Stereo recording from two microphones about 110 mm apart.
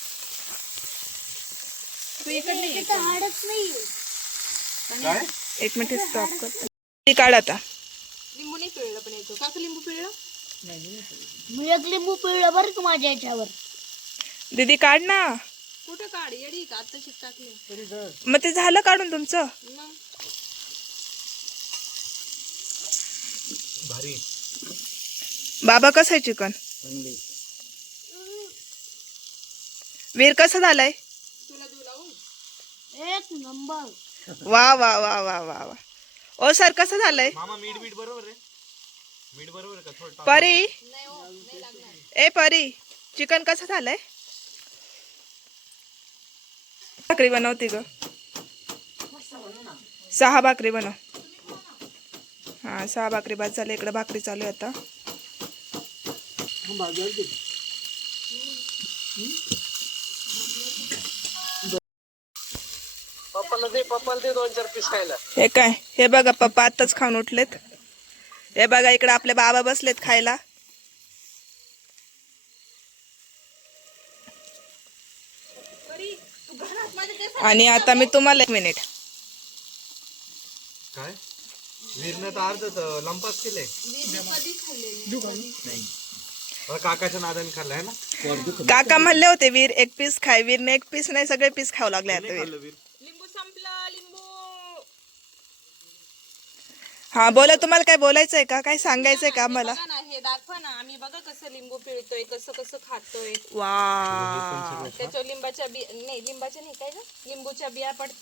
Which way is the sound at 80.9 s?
10° left (ahead or behind).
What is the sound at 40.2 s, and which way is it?
Speech, 10° left (ahead or behind).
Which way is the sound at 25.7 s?
15° left (ahead or behind).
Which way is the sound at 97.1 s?
30° left (ahead or behind).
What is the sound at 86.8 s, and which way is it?
Speech, 5° right (ahead or behind).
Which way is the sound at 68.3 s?
20° left (ahead or behind).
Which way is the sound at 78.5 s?
15° left (ahead or behind).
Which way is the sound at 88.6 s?
25° left (ahead or behind).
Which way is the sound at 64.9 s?
45° left (ahead or behind).